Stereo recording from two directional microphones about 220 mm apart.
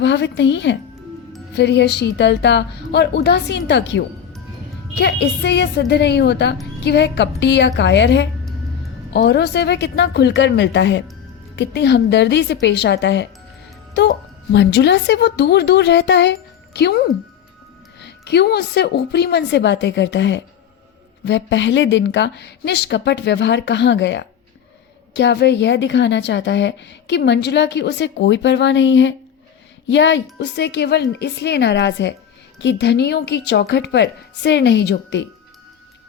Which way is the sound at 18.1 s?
50° left (ahead or behind).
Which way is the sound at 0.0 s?
55° left (ahead or behind).